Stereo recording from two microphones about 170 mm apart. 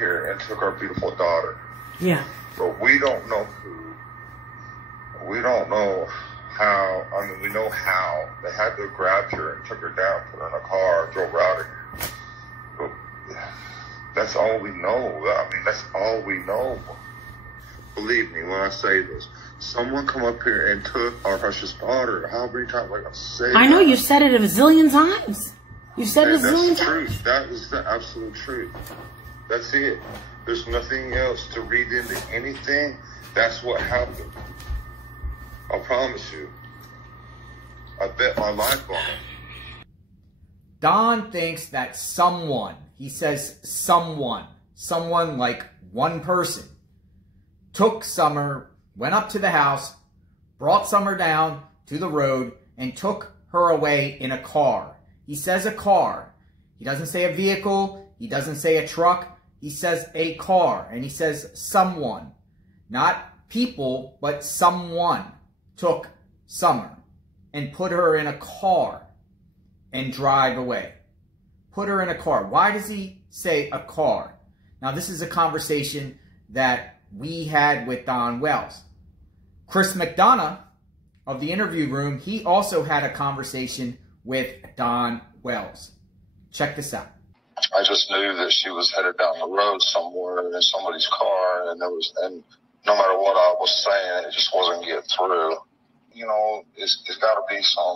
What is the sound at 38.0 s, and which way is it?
Speech, 20° right (ahead or behind).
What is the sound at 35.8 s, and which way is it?
Speech, 20° right (ahead or behind).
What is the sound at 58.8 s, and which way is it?
Speech, 25° right (ahead or behind).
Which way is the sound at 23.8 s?
20° left (ahead or behind).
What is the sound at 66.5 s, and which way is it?
Speech, 25° right (ahead or behind).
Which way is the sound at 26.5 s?
20° right (ahead or behind).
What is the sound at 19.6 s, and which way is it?
Speech, 20° right (ahead or behind).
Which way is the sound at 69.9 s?
25° right (ahead or behind).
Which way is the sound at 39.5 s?
15° left (ahead or behind).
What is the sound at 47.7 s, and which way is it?
Speech, 25° right (ahead or behind).